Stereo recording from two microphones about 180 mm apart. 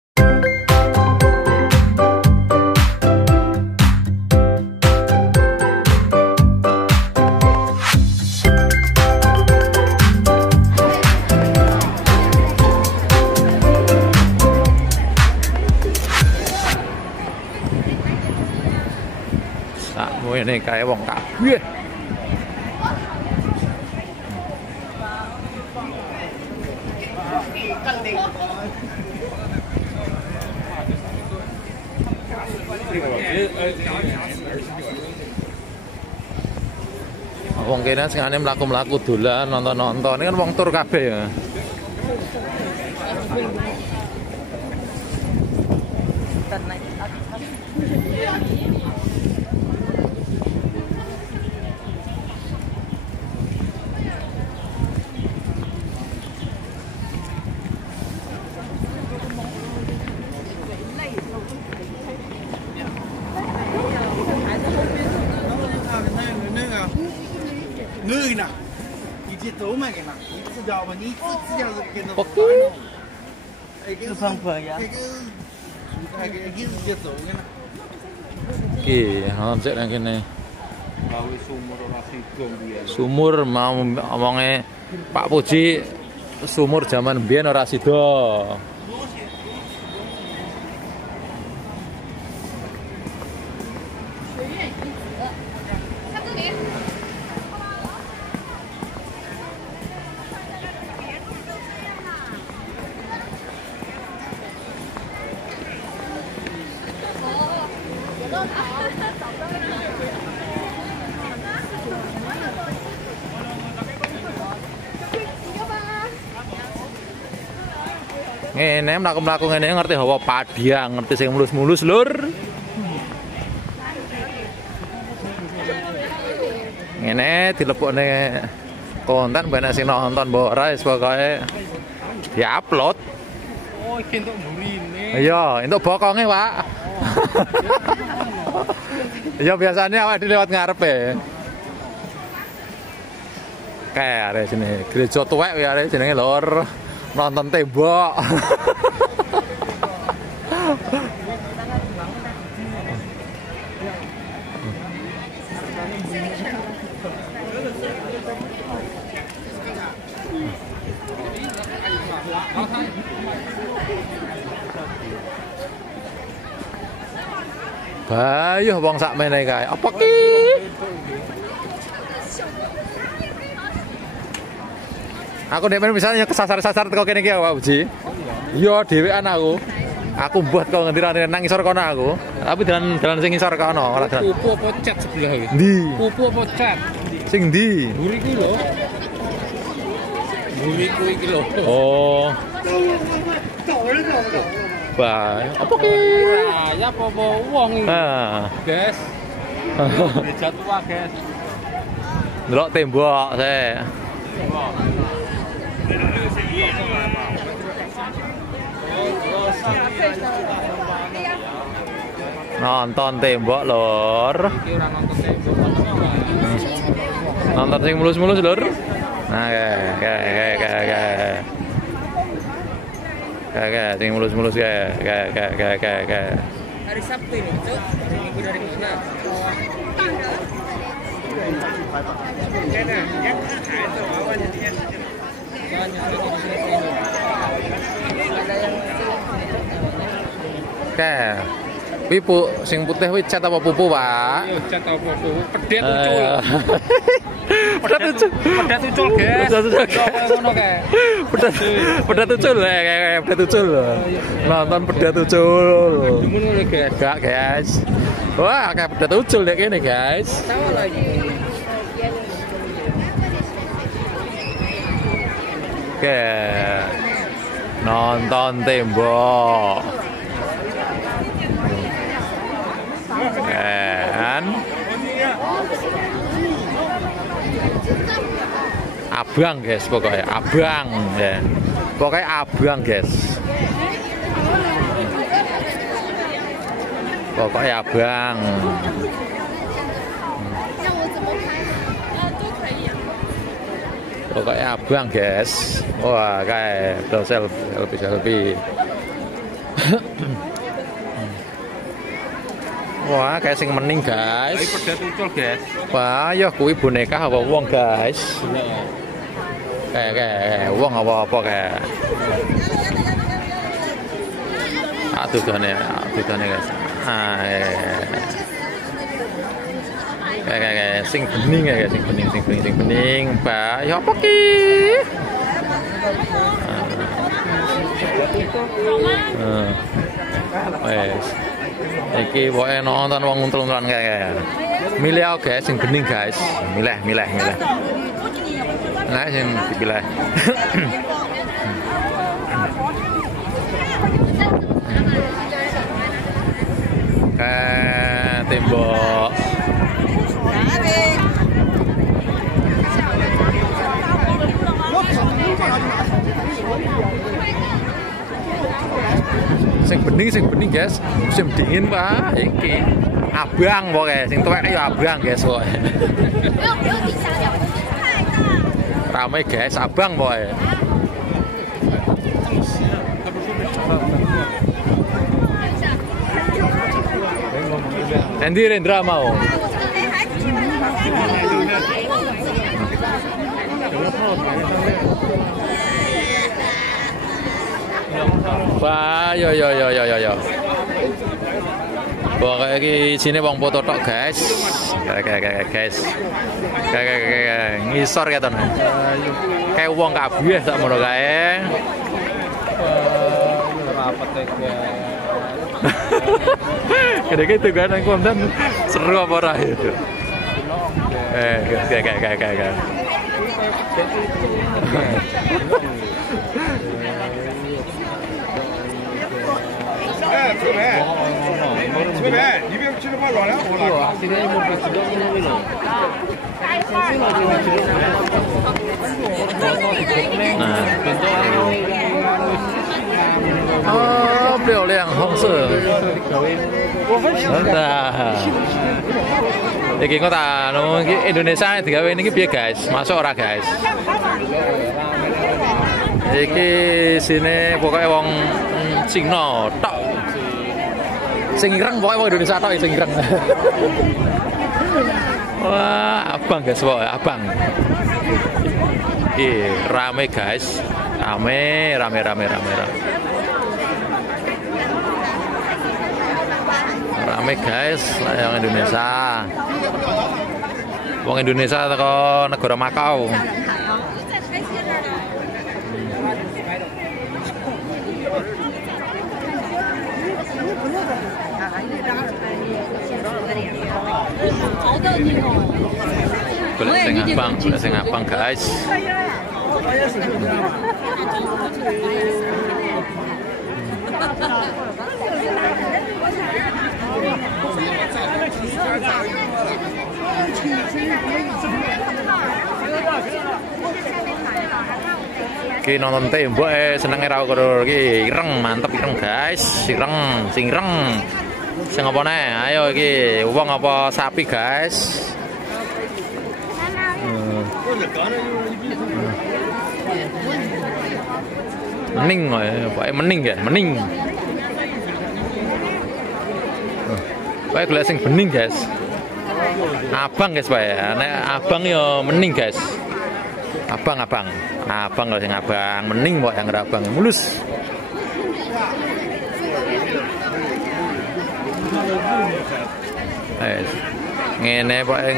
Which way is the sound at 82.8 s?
35° right (ahead or behind).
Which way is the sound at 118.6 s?
15° right (ahead or behind).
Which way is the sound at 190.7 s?
55° right (ahead or behind).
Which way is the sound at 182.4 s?
Centre (ahead or behind).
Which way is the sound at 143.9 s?
10° right (ahead or behind).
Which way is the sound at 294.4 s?
30° right (ahead or behind).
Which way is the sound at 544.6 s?
5° right (ahead or behind).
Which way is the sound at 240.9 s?
15° right (ahead or behind).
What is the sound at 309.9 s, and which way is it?
Speech, 25° right (ahead or behind).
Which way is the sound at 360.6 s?
20° right (ahead or behind).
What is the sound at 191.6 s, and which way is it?
Speech, 35° right (ahead or behind).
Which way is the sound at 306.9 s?
5° right (ahead or behind).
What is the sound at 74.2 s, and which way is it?
Speech, 15° left (ahead or behind).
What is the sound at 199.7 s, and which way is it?
Speech, 20° right (ahead or behind).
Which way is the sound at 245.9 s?
25° right (ahead or behind).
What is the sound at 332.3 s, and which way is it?
A man's voice, 25° right (ahead or behind).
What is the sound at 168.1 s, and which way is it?
Speech, 20° right (ahead or behind).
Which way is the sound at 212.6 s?
15° right (ahead or behind).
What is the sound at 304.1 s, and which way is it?
Speech, 25° right (ahead or behind).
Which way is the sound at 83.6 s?
15° right (ahead or behind).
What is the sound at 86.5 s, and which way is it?
Speech, 15° right (ahead or behind).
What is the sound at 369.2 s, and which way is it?
Speech, 20° right (ahead or behind).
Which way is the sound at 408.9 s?
5° right (ahead or behind).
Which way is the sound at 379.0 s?
15° left (ahead or behind).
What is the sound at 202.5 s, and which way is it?
Speech, 5° right (ahead or behind).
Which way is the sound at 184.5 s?
65° right (ahead or behind).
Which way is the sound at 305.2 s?
10° right (ahead or behind).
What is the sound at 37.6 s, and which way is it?
Speech, 20° right (ahead or behind).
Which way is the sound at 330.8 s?
30° right (ahead or behind).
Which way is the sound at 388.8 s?
30° right (ahead or behind).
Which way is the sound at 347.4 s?
15° right (ahead or behind).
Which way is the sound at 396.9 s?
5° right (ahead or behind).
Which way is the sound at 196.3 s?
45° right (ahead or behind).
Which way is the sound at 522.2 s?
10° right (ahead or behind).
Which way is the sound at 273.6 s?
5° right (ahead or behind).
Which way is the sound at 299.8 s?
30° right (ahead or behind).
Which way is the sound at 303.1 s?
15° right (ahead or behind).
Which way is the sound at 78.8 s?
15° right (ahead or behind).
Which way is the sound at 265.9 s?
15° right (ahead or behind).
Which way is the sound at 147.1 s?
20° right (ahead or behind).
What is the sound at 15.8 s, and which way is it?
Music, centre (ahead or behind).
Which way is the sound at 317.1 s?
15° right (ahead or behind).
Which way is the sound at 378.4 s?
5° right (ahead or behind).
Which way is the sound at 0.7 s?
Centre (ahead or behind).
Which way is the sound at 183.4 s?
15° right (ahead or behind).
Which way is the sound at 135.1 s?
15° right (ahead or behind).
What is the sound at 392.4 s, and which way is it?
Speech, 30° right (ahead or behind).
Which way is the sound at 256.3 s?
55° left (ahead or behind).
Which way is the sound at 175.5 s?
15° right (ahead or behind).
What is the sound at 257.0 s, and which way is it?
Speech, 15° right (ahead or behind).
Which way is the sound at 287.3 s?
15° right (ahead or behind).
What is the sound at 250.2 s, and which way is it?
Speech, 25° left (ahead or behind).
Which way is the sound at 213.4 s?
10° right (ahead or behind).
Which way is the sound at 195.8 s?
25° right (ahead or behind).